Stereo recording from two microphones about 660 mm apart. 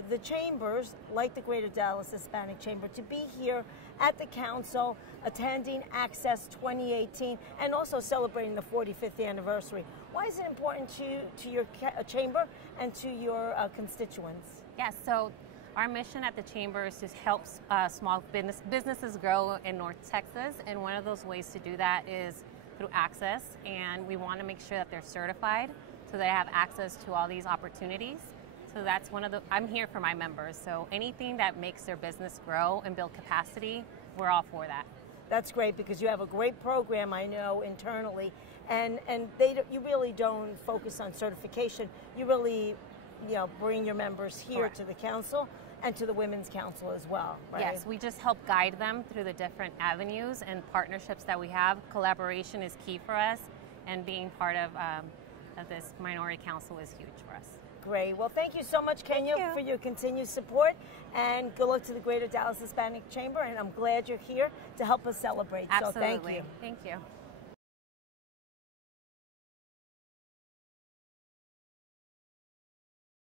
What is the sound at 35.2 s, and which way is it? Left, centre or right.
Speech, left.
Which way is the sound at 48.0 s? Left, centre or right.
Right.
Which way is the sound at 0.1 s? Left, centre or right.
Left.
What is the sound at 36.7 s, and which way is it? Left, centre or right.
A woman's voice, left.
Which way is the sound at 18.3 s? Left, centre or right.
Right.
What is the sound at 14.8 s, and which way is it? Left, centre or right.
A woman's voice, right.